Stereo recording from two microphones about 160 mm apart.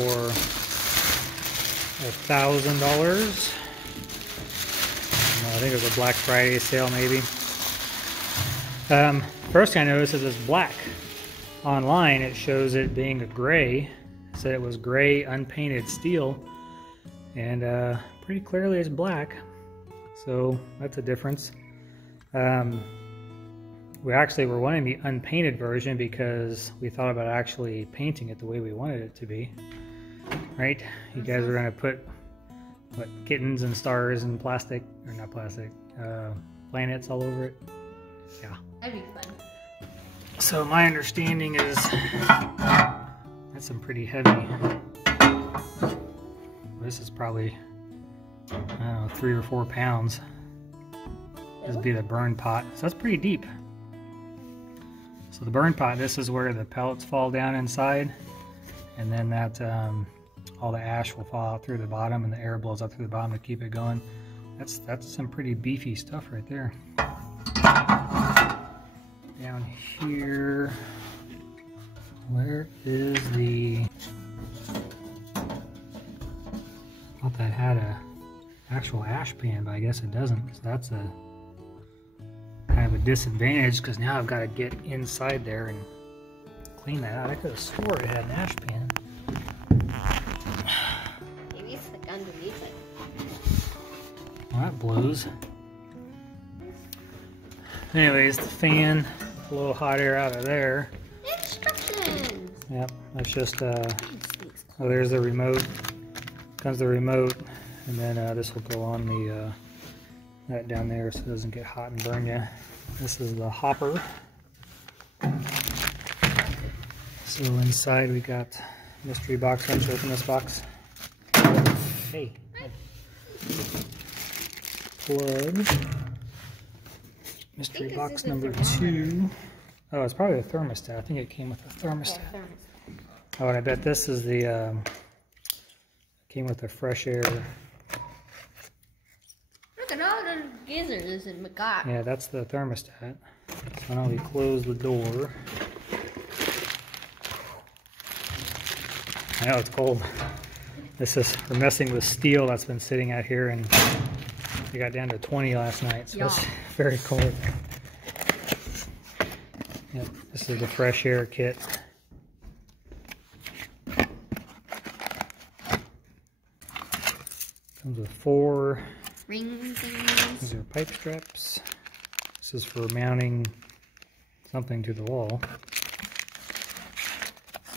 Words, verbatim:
for a thousand dollars. I think it was a Black Friday sale, maybe. Um, first thing I noticed is it's black. Online, it shows it being a gray. It said it was gray, unpainted steel, and uh, pretty clearly it's black. So that's a difference. Um, we actually were wanting the unpainted version because we thought about actually painting it the way we wanted it to be. Right? You guys are going to put what, kittens and stars and plastic, or not plastic, uh, planets all over it. Yeah. That'd be fun. So my understanding is that's some pretty heavy. This is probably, I don't know, three or four pounds. This would be the burn pot. So that's pretty deep. So the burn pot, this is where the pellets fall down inside, and then that um, all the ash will fall out through the bottom, and the air blows up through the bottom to keep it going. That's that's some pretty beefy stuff right there. Down here, where is the? I thought that had a actual ash pan, but I guess it doesn't. So that's a kind of a disadvantage because now I've got to get inside there and clean that out. I could have swore it had an ash pan. Maybe it's like underneath it. Well, that blows. Anyways, the fan, a little hot air out of there. Instructions. Yep, that's just uh. Oh, there's the remote. Comes the remote, and then uh, this will go on the uh, that down there so it doesn't get hot and burn you. This is the hopper. So inside we got mystery box. Let's open this box. Hey. Plug. Mystery box number two. Oh, it's probably a thermostat. I think it came with a thermostat. Oh, and I bet this is the um, came with a fresh air. Look at all the gizzards in my car. Yeah, that's the thermostat. So now we close the door. I know it's cold. This is, we're messing with steel that's been sitting out here, and we got down to twenty last night, so yeah. It's very cold. Yep, this is the fresh air kit. Comes with four ring things. These are pipe straps. This is for mounting something to the wall.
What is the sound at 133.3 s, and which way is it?
Speech, 15° left (ahead or behind).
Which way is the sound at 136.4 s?
15° left (ahead or behind).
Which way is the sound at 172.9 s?
10° left (ahead or behind).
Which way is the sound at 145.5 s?
30° right (ahead or behind).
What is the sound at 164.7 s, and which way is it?
Crumpling, 20° left (ahead or behind).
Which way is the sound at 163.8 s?
25° left (ahead or behind).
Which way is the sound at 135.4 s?
15° left (ahead or behind).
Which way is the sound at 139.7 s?
65° left (ahead or behind).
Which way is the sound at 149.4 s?
15° left (ahead or behind).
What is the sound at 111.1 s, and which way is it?
Speech, 15° left (ahead or behind).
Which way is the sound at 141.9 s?
5° left (ahead or behind).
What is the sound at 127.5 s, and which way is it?
Speech, 25° left (ahead or behind).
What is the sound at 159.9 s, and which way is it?
Speech, 10° left (ahead or behind).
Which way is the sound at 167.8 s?
10° left (ahead or behind).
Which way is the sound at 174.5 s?
10° left (ahead or behind).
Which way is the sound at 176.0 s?
15° left (ahead or behind).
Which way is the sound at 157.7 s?
10° left (ahead or behind).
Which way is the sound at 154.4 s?
5° left (ahead or behind).